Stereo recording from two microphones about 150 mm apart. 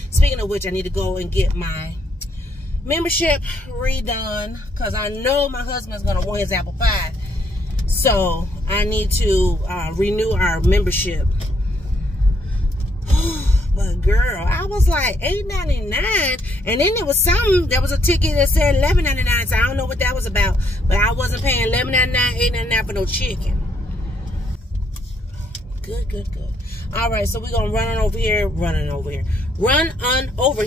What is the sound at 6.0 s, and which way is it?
Speech, 15° left (ahead or behind).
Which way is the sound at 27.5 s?
15° left (ahead or behind).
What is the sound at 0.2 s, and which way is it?
Speech, 15° left (ahead or behind).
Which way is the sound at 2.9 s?
10° left (ahead or behind).